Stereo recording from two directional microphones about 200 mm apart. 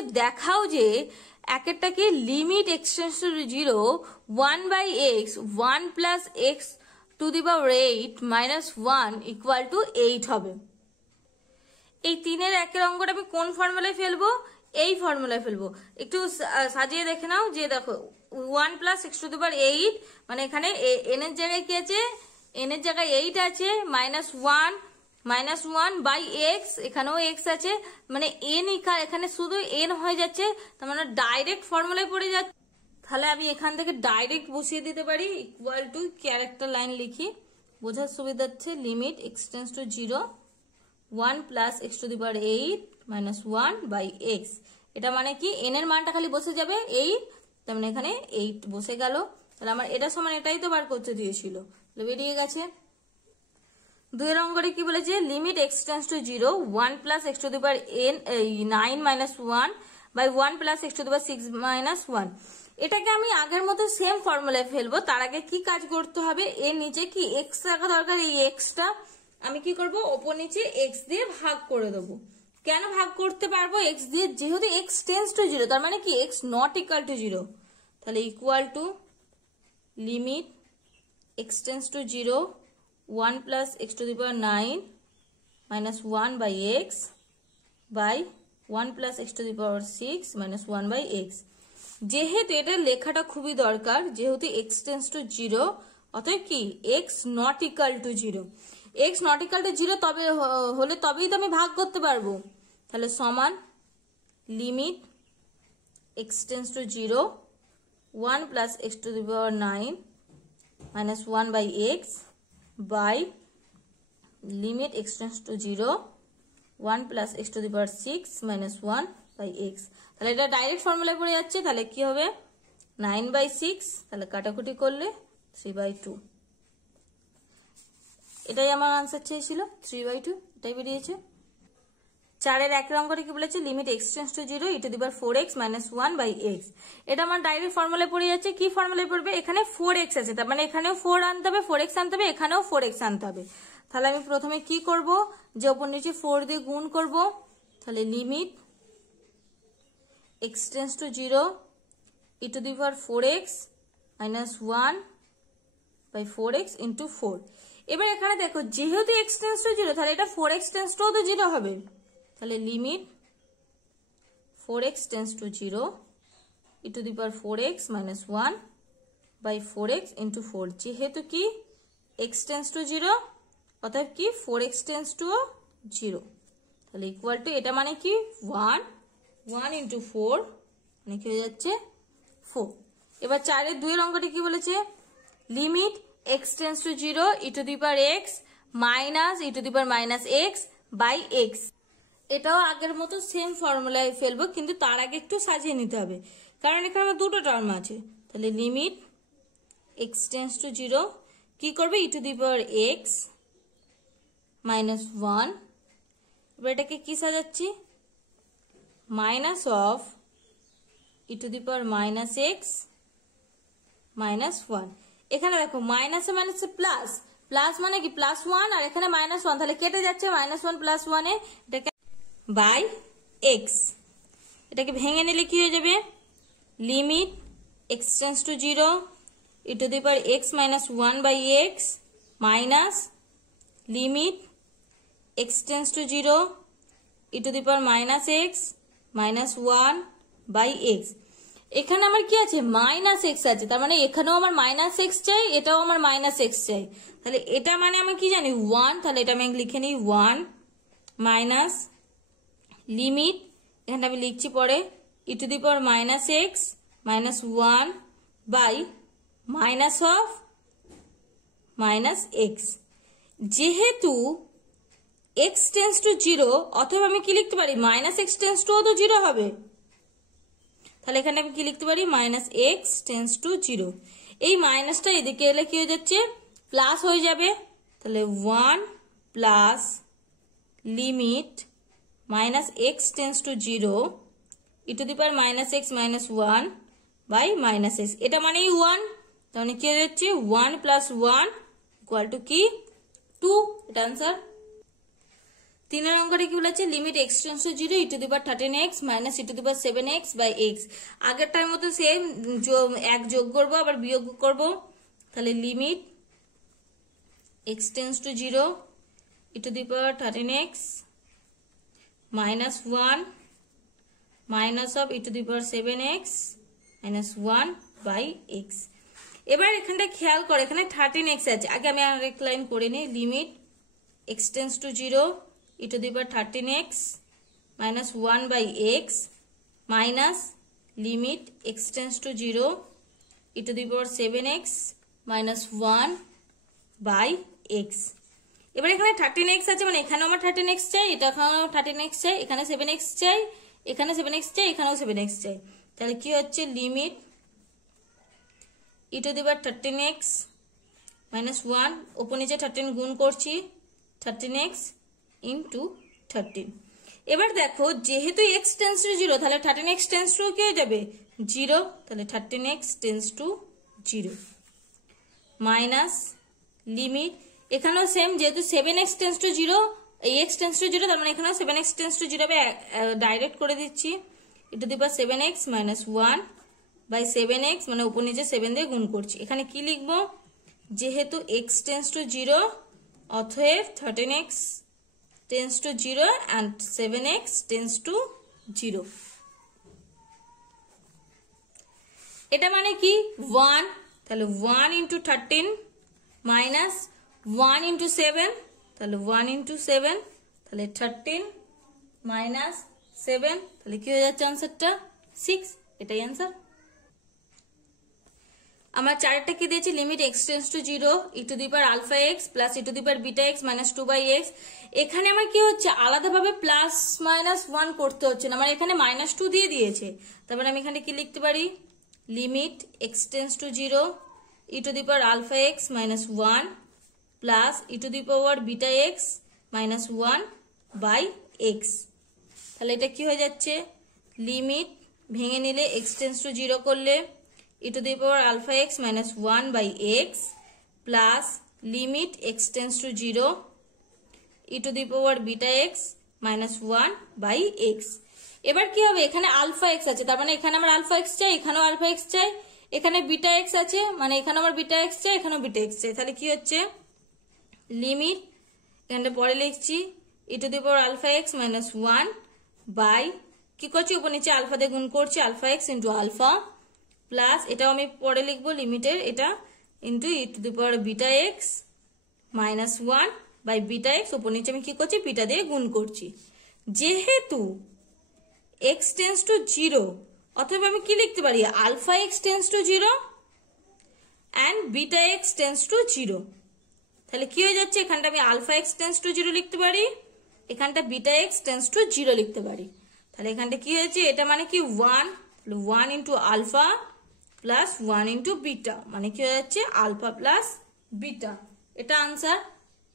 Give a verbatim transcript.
দেখাও যে একেরটাকে limit x tends to zero one by x one plus x to the power eight minus one equal to eight হবে। এই তিনের একের অঙ্কটা আমি কোন ফর্মুলায় ফেলবো? এই ফর্মুলায় ফেলবো। একটু সাজিয়ে দেখে নাও যে দেখো one plus x to the power eight মানে এখানে এন এর জায়গায় কি আছে? এন এর জায়গায় এইট আছে, minus one minus one by x, এখানেও এক্স আছে, মানে এন এখানে শুধু এন হয়ে যাচ্ছে, তার মানে ডাইরেক্ট ফর্মুলায় পড়ে যাচ্ছে। তাহলে আমি এখান থেকে ডাইরেক্ট বসিয়ে দিতে পারি ইকুয়াল টু ক্যারেক্টার লাইন লিখি বোঝার সুবিধার্থে, limit x tends to zero one plus x to the power eight minus one by x. এটা মানে কি এন এর মানটা খালি বসে যাবে এইট, তার মানে এখানে এইট বসে গেল। তাহলে আমার এটা সমান এটাই তো বার করতে দিয়েছিল, বেরিয়ে গেছে। দুইয়ের অঙ্কটা কি বলেছে? Limit x tends to zero one plus x to the power N nine minus one by one plus x to the power six minus one. এটাকে আমি আগের মতো সেম ফর্মুলায় ফেলবো। তার আগে কি কাজ করতে হবে? এর নিচে কি এক্স থাকা দরকার, এই এক্সটা আমি কি করব? ওপর নিচে এক্স দিয়ে ভাগ করে দেবো। কেন ভাগ করতে পারবো এক্স দিয়ে? যেহেতু এক্স টেন্ডস টু জিরো, তার মানে কি x not equal to zero. তাহলে equal to limit x tends to zero one plus x to the power nine minus one by x by one plus x to the power six minus one by x. যেহেতু এটা লেখাটা খুবই দরকার, যেহেতু x tends to zero, অতএব কি x not equal to zero. X not equal to zero তবে হলে তবেই তো আমি ভাগ করতে পারবো। তাহলে সমান limit x tends to zero one plus x to the power nine minus one by x by limit x tends to zero one plus x to the power six minus one by x। তাহলে এটা direct ফর্মুলায় পড়ে যাচ্ছে। তাহলে কি হবে? Nine by six, তাহলে কাটাকুটি করলে থ্রি বাই টু। এটাই আমার আনসার চেয়েছিল, থ্রি বাই টু, এটাই বেরিয়েছে। চারের এক অঙ্কটা কি বলেছে? Limit x tends to zero E to the power four x minus one by x. এটা আমার ডাইরেক্ট ফর্মুলায় পড়ে যাচ্ছে। কি ফর্মুলায় পড়বে? এখানে ফোর এক্স আছে, তার মানে এখানেও ফোর আনতে হবে, ফোর এক্স আনতে হবে, এখানেও ফোর এক্স আনতে হবে। তাহলে আমি প্রথমে কি করব? যে ওপর নিচে ফোর দিয়ে গুণ করব। তাহলে limit x tends to zero E to the power four x minus one by four x into four. এবার এখানে দেখো যেহেতু এক্স টেন্ডস টু জিরো, তাহলে এটা ফোর এক্স টেন্ডস টু তো জিরো হবে। তাহলে limit four x tends to zero E to the power four x minus one by four x into four. যেহেতু কি এক্স টেন্ডস টু জিরো, অর্থাৎ কি four x tends to zero. তাহলে equal to এটা মানে কি ওয়ান ওয়ান ইন্টু ফোর, মানে কি হয়ে যাচ্ছে ফোর। এবার চারের দুইয়ের অঙ্কটি কি বলেছে? Limit x tends to zero E to the power x minus E to the power minus x by x. এটাও আগের মতো সেম ফর্মুলায় ফেলবো, কিন্তু তার আগে একটু সাজিয়ে নিতে হবে, কারণ এখানে আমার দুটো টার্ম আছে। তাহলে limit x tends to zero কি করবে? ই to the power x minus one. এবার এটাকে কি সাজাচ্ছি? Minus of E to the power minus x minus one. এখানে দেখো মাইনাসে মাইনাসে প্লাস, প্লাস মানে কি প্লাস ওয়ান, আর এখানে মাইনাস ওয়ান, তাহলে কেটে যাচ্ছে মাইনাস ওয়ান প্লাস ওয়ানে, এটাকে বাই এক্স। এটাকে ভেঙে নিলে কি হয়ে যাবে? Limit x tends to zero E to the power x minus one by x minus limit x tends to zero E to the power minus x minus one by x. এখানে আমার কি আছে? মাইনাস এক্স আছে, তার মানে এখানেও আমার minus x চাই, এটাও আমার মাইনাস এক্স চাই। তাহলে এটা মানে আমি কি জানি? ওয়ান। তাহলে এটা আমি লিখে নিই ওয়ান মাইনাস লিমিট এখানে আমি লিখছি পরে ই to the power minus x minus one by minus of minus x. যেহেতু x টেন্স টু জিরো অথবা আমি কি লিখতে পারি মাইনাস এক্স টেন্স টু তো জিরো হবে, তাহলে এখানে আমি কি লিখতে পারি minus x tends to zero. এই মাইনাসটা এদিকে এলে কি হয়ে যাচ্ছে প্লাস হয়ে যাবে, তাহলে one plus limit minus x tends to zero E to the power minus x minus one by minus x. এটা মানে ওয়ান, তাহলে কি হয়ে যাচ্ছে one plus one equal to কি টু। এটা আনসার। তিন অঙ্কটা কি বলেছে limit x tends to zero E to the power thirteen x minus E to the power seven x by x. আগের টাইম মতো সেম এক যোগ করবো আবার বিয়োগ করবো, তাহলে limit x tends to zero E to the power thirteen x minus one minus of E to the power seven x minus one by x. এবার এখানটা খেয়াল করে এখানে থার্টিন এক্স আছে, আগে আমি আরেক লাইন করে নিই limit x tends to zero E to the power thirteen x minus one by x minus limit x tends to zero E to the power seven x minus one by x. এবার এখানে thirteen x আছে মানে এখানেও আমার thirteen x চাই, এটা এখানেও thirteen x চাই, এখানে সেভেন এক্স চাই, এখানে সেভেন এক্স চাই, এখানেও সেভেন এক্স চাই। তাহলে কি হচ্ছে limit E to the power thirteen x minus one ওপর নিচে থার্টিন গুণ করছি থার্টিন এক্স ইন্টু থার্টিন। এবার দেখো যেহেতু এক্স টেন্স টু জিরো তাহলে থার্টিন এক্স টেন্স টু কি হয়ে যাবে জিরো, তাহলে thirteen x tends to zero minus limit এখানেও সেম যেহেতু seven x tends to zero এই এক্স টেন্স টু জিরো তার মানে এখানেও seven x tends to zero direct করে দিচ্ছি ই to the power seven x minus one by seven x মানে উপর নিচে সেভেন দিয়ে গুণ করছি। এখানে কি লিখবো যেহেতু এক্স টেন্স টু জিরো অতএব thirteen x tends to zero and seven x tends to zero. এটা মানে কি ওয়ান, তাহলে one into thirteen minus one into seven, তাহলে ওয়ান ইন্টু সেভেন তাহলে থার্টিন মাইনাস সেভেন, তাহলে কি হয়ে যাচ্ছে আনসারটা সিক্স। এটাই আনসার। আমার চারটা কি দিয়েছি limit x tends to zero E to the power alpha x plus E to the power beta x minus two by x. এখানে আমার কি হচ্ছে আলাদাভাবে প্লাস মাইনাস ওয়ান করতে হচ্ছে না, আমার এখানে মাইনাস টু দিয়ে দিয়েছে, তারপরে আমি এখানে কি লিখতে পারি limit x tends to zero E to the power alpha x minus one plus E to the power beta x minus one by x. তাহলে এটা কি হয়ে যাচ্ছে লিমিট ভেঙে নিলে এক্স টেন্স টু জিরো করলে ই to the power alpha x minus one by x plus limit x tends to zero E to the power beta x minus one by x. এবার কি হবে এখানে আলফা এক্স আছে তার মানে এখানে আমার আলফা এক্স চাই, এখানেও আলফা এক্স চাই, এখানে বিটা এক্স আছে মানে এখানে আমার বিটা এক্স চাই, এখানেও বিটা এক্স চাই। তাহলে কি হচ্ছে লিমিট এখানে পরে লিখছি ই to the power alpha x minus one by কি করছি উপর নিচে আলফা দিয়ে গুণ করছি alpha x into alpha plus এটাও আমি পরে লিখবো লিমিটের এটা into E to the power beta x minus one by beta x উপর নিচে আমি কি করছি বিটা দিয়ে গুণ করছি। যেহেতু এক্স টেন্স টু জিরো অথবা আমি কি লিখতে পারি alpha x tends to zero and beta x tends to zero. তাহলে কি হয়ে যাচ্ছে এখানটা আমি alpha x tends to zero লিখতে পারি, এখানটা beta x tends to zero লিখতে পারি। তাহলে এখানটা কি হয়েছে এটা মানে কি ওয়ান, তাহলে one into alpha plus one into beta মানে কি হয়ে যাচ্ছে আলফা প্লাস বিটা। এটা আনসার।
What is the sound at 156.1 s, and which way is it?
A woman's voice, 20° right (ahead or behind).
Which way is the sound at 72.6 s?
40° right (ahead or behind).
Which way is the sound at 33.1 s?
10° right (ahead or behind).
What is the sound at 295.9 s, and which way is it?
A woman's voice, 40° right (ahead or behind).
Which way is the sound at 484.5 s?
35° right (ahead or behind).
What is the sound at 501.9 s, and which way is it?
A woman's voice, 40° right (ahead or behind).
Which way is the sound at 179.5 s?
45° right (ahead or behind).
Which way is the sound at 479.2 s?
35° right (ahead or behind).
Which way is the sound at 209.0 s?
25° right (ahead or behind).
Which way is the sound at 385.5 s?
35° right (ahead or behind).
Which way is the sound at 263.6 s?
30° right (ahead or behind).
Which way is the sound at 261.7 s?
30° right (ahead or behind).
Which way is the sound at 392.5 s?
35° right (ahead or behind).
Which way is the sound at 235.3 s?
25° right (ahead or behind).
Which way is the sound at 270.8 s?
30° right (ahead or behind).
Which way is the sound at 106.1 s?
20° right (ahead or behind).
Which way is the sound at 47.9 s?
20° right (ahead or behind).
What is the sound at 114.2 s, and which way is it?
A woman's voice, 20° right (ahead or behind).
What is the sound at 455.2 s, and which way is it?
A woman's voice, 25° right (ahead or behind).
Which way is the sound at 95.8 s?
25° right (ahead or behind).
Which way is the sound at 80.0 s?
25° right (ahead or behind).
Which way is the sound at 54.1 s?
10° right (ahead or behind).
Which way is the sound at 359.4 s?
35° right (ahead or behind).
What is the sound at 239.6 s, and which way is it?
A woman's voice, 30° right (ahead or behind).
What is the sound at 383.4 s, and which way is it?
Speech, 35° right (ahead or behind).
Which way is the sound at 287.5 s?
30° right (ahead or behind).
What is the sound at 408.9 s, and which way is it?
A woman's voice, 45° right (ahead or behind).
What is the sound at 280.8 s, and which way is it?
A woman's voice, 35° right (ahead or behind).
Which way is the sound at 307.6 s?
35° right (ahead or behind).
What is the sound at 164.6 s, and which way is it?
Speech, 20° right (ahead or behind).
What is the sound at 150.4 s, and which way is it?
A woman's voice, 15° right (ahead or behind).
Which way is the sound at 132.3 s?
10° right (ahead or behind).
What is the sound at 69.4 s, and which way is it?
A woman's voice, 40° right (ahead or behind).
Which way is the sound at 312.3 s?
40° right (ahead or behind).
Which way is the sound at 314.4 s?
40° right (ahead or behind).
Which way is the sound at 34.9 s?
40° right (ahead or behind).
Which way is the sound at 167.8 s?
20° right (ahead or behind).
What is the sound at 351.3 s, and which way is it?
A woman's voice, 40° right (ahead or behind).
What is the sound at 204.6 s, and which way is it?
A woman's voice, 30° right (ahead or behind).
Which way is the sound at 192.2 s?
15° right (ahead or behind).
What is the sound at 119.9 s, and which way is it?
A woman's voice, 20° right (ahead or behind).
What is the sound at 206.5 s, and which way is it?
A woman's voice, 30° right (ahead or behind).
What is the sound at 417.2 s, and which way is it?
A woman's voice, 20° right (ahead or behind).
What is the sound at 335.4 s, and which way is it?
A woman's voice, 30° right (ahead or behind).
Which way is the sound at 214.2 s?
25° right (ahead or behind).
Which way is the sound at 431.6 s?
35° right (ahead or behind).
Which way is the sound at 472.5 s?
40° right (ahead or behind).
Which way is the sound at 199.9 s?
30° right (ahead or behind).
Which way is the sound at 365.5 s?
40° right (ahead or behind).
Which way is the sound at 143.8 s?
15° right (ahead or behind).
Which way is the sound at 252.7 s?
30° right (ahead or behind).